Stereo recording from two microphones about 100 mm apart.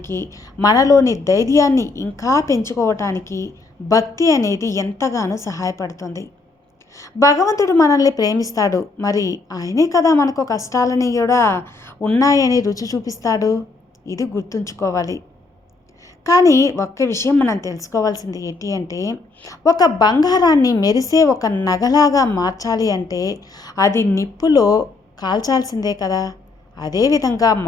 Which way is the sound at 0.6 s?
35° left (ahead or behind).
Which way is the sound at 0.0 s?
25° left (ahead or behind).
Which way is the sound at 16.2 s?
35° left (ahead or behind).